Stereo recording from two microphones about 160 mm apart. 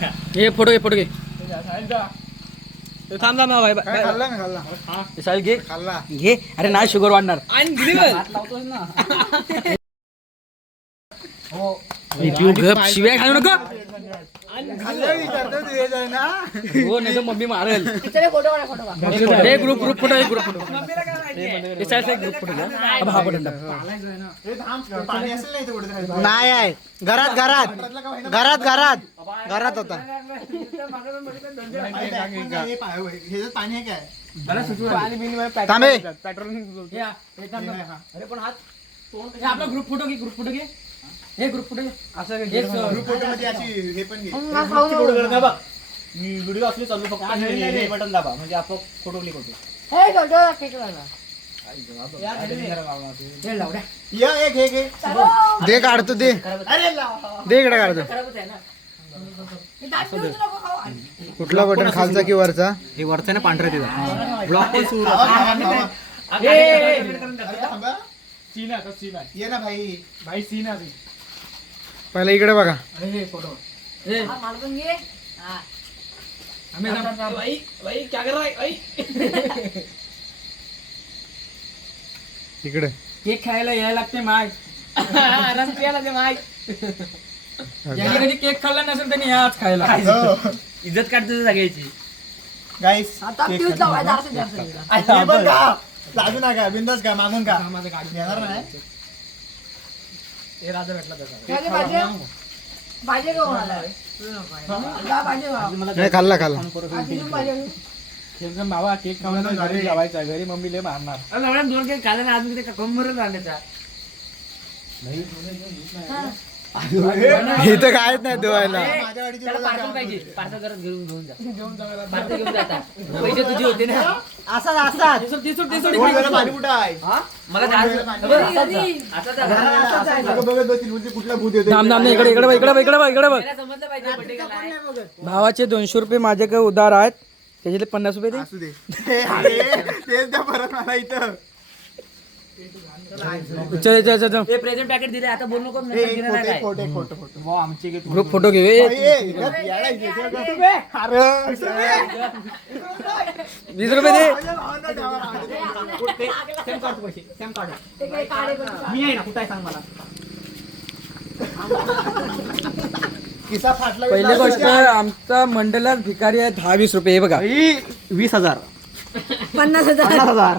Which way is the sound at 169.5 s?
80° right.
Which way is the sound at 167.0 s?
Centre (ahead or behind).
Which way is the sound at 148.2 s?
20° left (ahead or behind).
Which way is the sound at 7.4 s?
90° right.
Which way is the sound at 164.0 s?
15° right (ahead or behind).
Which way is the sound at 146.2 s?
60° left (ahead or behind).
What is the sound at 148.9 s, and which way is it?
A man's voice, 30° right (ahead or behind).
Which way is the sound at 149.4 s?
20° right (ahead or behind).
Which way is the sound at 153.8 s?
5° left (ahead or behind).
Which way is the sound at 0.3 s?
10° left (ahead or behind).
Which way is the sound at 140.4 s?
30° right (ahead or behind).